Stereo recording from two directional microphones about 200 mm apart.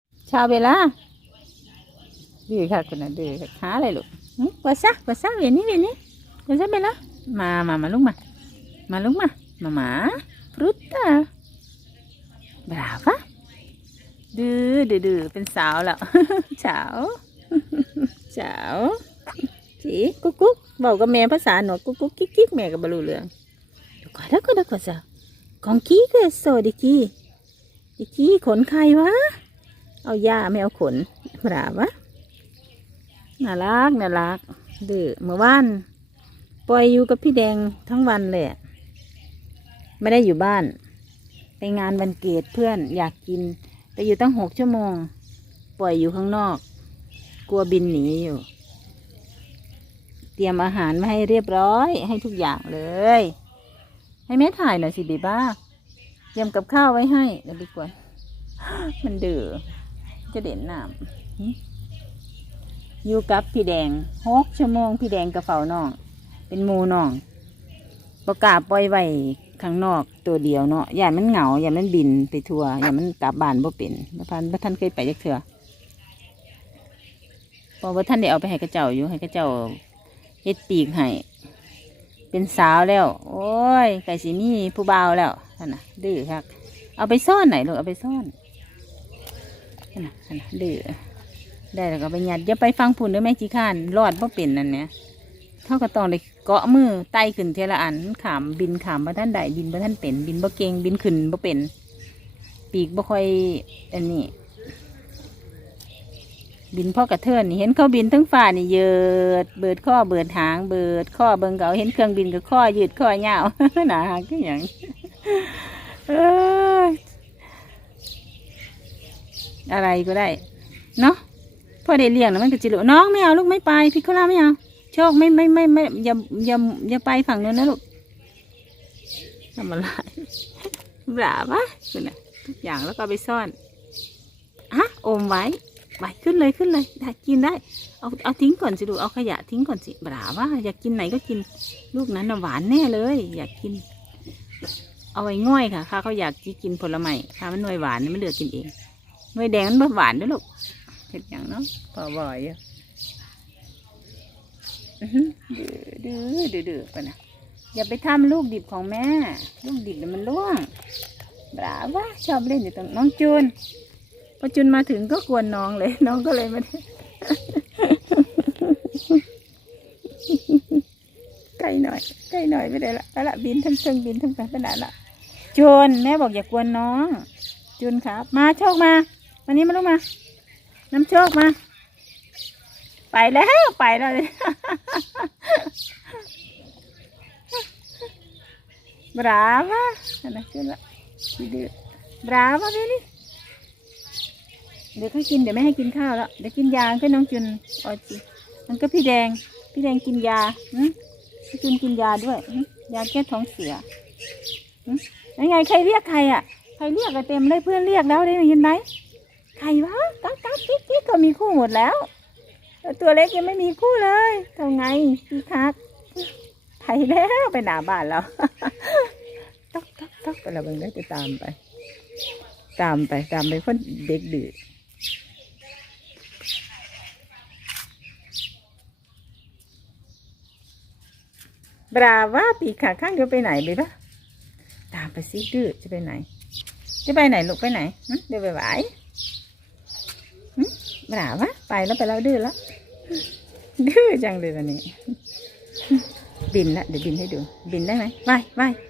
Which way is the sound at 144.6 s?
15° left (ahead or behind).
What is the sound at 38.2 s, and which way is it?
Speech, 5° right (ahead or behind).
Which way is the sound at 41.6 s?
5° right (ahead or behind).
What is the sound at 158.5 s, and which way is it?
Speech, 10° right (ahead or behind).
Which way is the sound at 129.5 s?
Centre (ahead or behind).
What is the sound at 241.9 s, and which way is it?
Speech, 5° left (ahead or behind).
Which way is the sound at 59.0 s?
Centre (ahead or behind).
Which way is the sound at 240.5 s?
5° left (ahead or behind).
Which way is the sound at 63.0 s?
10° right (ahead or behind).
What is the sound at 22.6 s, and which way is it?
Speech, 5° right (ahead or behind).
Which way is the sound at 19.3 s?
10° left (ahead or behind).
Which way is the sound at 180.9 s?
10° left (ahead or behind).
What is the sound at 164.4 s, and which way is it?
Speech, centre (ahead or behind).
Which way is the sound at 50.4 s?
5° right (ahead or behind).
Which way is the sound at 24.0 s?
20° right (ahead or behind).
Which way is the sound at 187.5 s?
Centre (ahead or behind).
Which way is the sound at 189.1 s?
5° left (ahead or behind).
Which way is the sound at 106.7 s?
5° right (ahead or behind).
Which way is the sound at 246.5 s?
5° left (ahead or behind).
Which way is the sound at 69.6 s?
Centre (ahead or behind).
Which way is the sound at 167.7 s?
25° left (ahead or behind).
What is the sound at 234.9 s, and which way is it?
Speech, 10° left (ahead or behind).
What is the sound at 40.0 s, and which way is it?
Speech, centre (ahead or behind).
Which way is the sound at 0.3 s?
5° right (ahead or behind).